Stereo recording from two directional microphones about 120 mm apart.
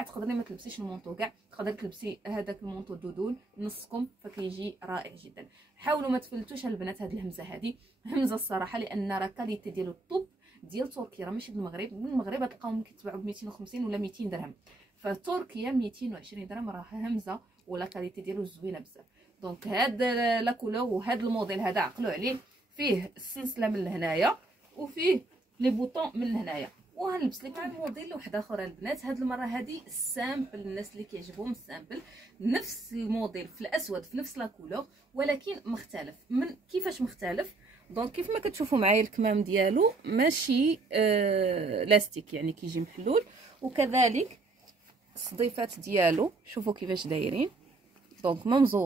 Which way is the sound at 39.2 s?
60° right (ahead or behind).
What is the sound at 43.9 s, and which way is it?
Speech, 70° right (ahead or behind).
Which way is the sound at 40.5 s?
70° right (ahead or behind).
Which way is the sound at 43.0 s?
90° right.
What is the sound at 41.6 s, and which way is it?
Speech, 55° right (ahead or behind).